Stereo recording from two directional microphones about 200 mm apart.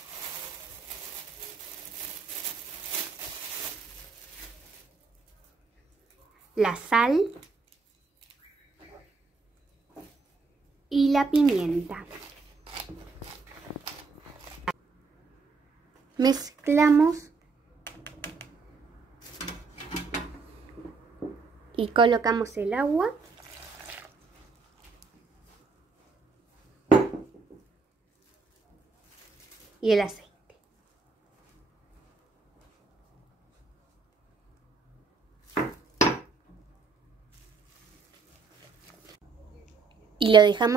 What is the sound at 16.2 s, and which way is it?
Speech, 20° right (ahead or behind).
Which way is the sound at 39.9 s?
25° right (ahead or behind).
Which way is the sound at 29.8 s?
Centre (ahead or behind).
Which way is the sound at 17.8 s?
10° left (ahead or behind).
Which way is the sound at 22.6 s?
5° right (ahead or behind).